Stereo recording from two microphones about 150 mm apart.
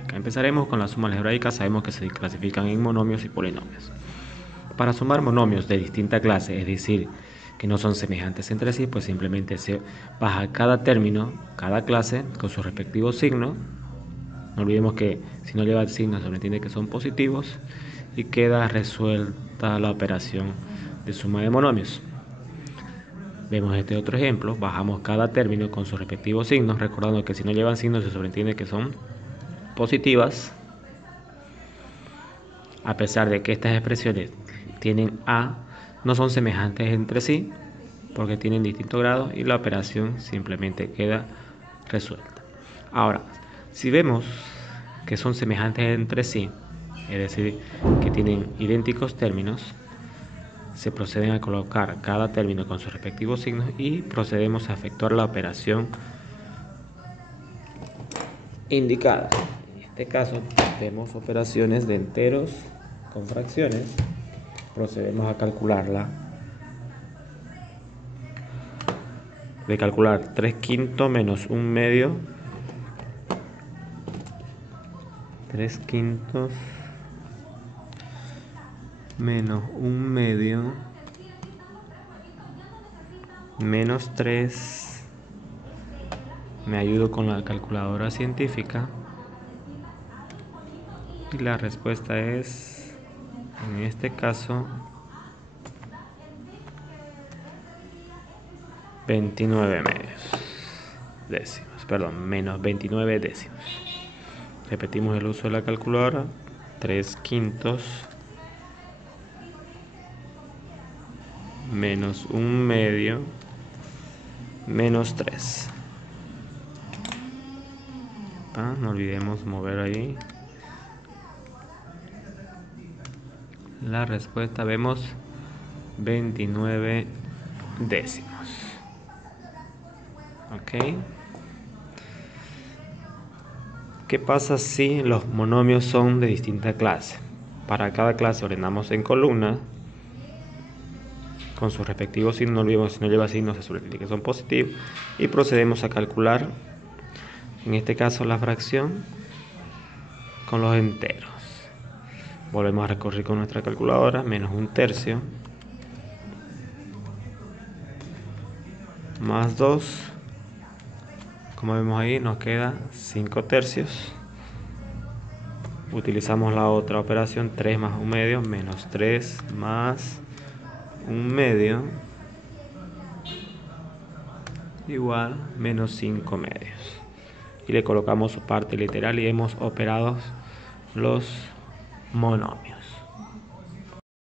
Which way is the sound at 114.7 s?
5° left (ahead or behind).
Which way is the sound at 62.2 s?
45° left (ahead or behind).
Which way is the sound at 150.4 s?
Centre (ahead or behind).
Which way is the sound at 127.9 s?
5° left (ahead or behind).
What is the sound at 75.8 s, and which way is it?
Speech, 15° right (ahead or behind).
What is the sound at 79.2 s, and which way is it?
Speech, 25° right (ahead or behind).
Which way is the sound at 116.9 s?
50° right (ahead or behind).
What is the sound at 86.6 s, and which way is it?
A man's voice, 10° right (ahead or behind).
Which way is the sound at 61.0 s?
30° left (ahead or behind).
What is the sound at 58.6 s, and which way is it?
Speech, 40° left (ahead or behind).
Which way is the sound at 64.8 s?
50° left (ahead or behind).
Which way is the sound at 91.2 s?
Centre (ahead or behind).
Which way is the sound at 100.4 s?
5° right (ahead or behind).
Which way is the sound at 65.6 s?
25° left (ahead or behind).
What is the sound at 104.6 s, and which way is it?
Speech, centre (ahead or behind).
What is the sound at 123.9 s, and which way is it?
Speech, 5° left (ahead or behind).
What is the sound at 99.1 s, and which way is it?
Speech, 5° right (ahead or behind).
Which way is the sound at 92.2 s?
5° left (ahead or behind).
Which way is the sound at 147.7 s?
5° right (ahead or behind).